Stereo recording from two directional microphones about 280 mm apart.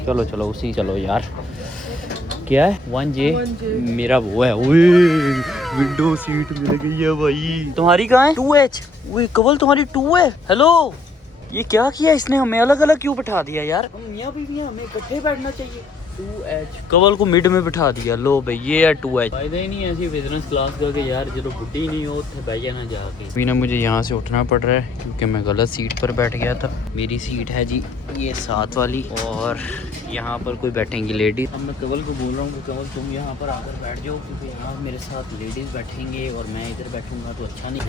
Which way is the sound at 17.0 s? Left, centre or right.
Centre.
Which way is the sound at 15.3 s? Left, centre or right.
Centre.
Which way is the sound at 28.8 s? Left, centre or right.
Centre.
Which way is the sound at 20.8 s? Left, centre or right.
Centre.